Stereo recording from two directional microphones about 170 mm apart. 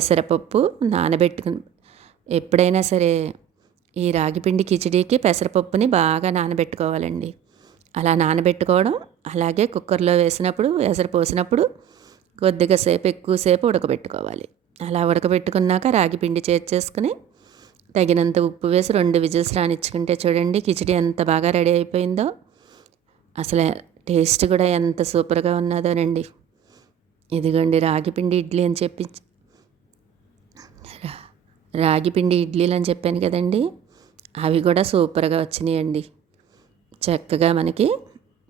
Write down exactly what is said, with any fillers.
పెసరపప్పు నానబెట్టుకుని ఎప్పుడైనా సరే ఈ రాగిపిండి కిచిడీకి పెసరపప్పుని బాగా నానబెట్టుకోవాలండి. అలా నానబెట్టుకోవడం, అలాగే కుక్కర్లో వేసినప్పుడు ఎసరు పోసినప్పుడు కొద్దిగా సేపు ఎక్కువసేపు ఉడకబెట్టుకోవాలి. అలా ఉడకబెట్టుకున్నాక రాగిపిండి చేర్చేసుకుని తగినంత ఉప్పు వేసి రెండు విజిల్స్ రానిచ్చుకుంటే చూడండి కిచిడీ ఎంత బాగా రెడీ అయిపోయిందో. అసలు టేస్ట్ కూడా ఎంత సూపర్గా ఉన్నదోనండి. ఇదిగోండి రాగిపిండి ఇడ్లీ అని చెప్పి రాగిపిండి ఇడ్లీలు అని చెప్పాను కదండి, అవి కూడా సూపర్గా వచ్చినాయండి. చక్కగా మనకి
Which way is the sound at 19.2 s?
35° right (ahead or behind).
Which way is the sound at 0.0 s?
35° right (ahead or behind).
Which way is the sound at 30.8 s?
35° right (ahead or behind).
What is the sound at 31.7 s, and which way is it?
A woman's voice, 35° right (ahead or behind).